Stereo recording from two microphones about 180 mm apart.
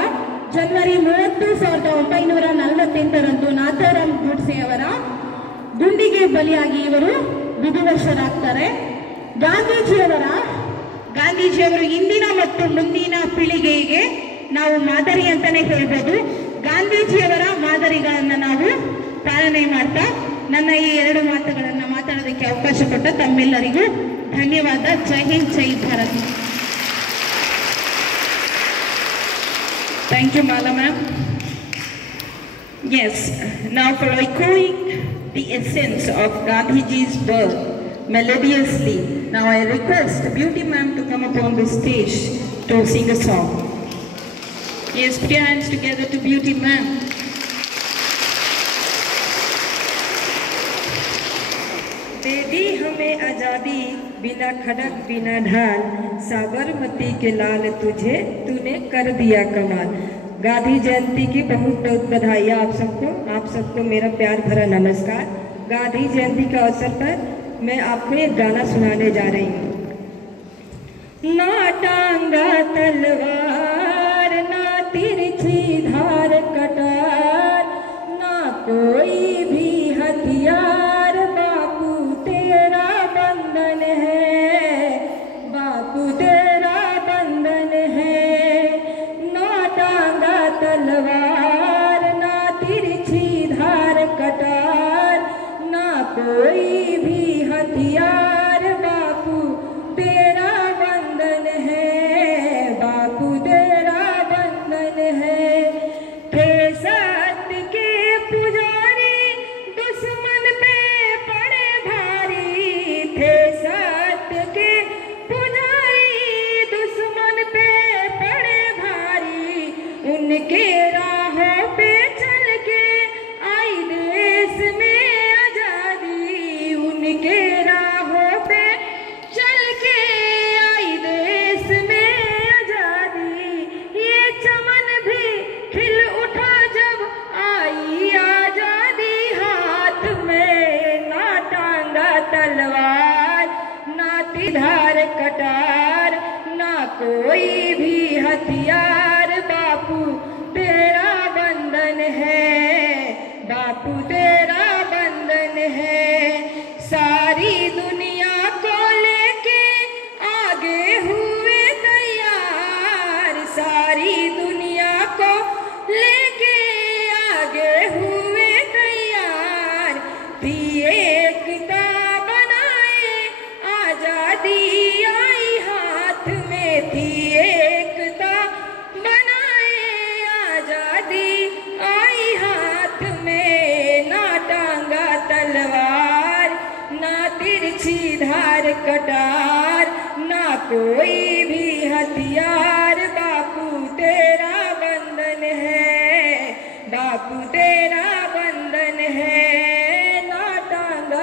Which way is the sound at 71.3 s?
80° right.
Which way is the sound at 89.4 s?
80° right.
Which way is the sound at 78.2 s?
85° right.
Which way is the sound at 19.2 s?
90° right.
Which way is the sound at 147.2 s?
90° right.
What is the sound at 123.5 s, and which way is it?
Music, 75° right (ahead or behind).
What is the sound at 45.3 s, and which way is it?
A woman's voice, 90° right.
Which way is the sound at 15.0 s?
90° right.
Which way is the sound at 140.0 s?
90° right.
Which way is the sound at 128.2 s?
75° right (ahead or behind).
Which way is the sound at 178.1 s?
65° right (ahead or behind).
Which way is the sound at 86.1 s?
90° right.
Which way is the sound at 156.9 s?
65° right (ahead or behind).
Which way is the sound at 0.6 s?
80° right.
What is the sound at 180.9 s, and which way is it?
Music, 70° right (ahead or behind).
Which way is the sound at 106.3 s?
90° right.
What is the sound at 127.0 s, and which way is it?
Singing, 75° right (ahead or behind).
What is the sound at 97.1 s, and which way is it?
Singing, 75° right (ahead or behind).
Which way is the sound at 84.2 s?
90° right.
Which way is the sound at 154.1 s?
75° right (ahead or behind).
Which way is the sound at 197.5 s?
65° right (ahead or behind).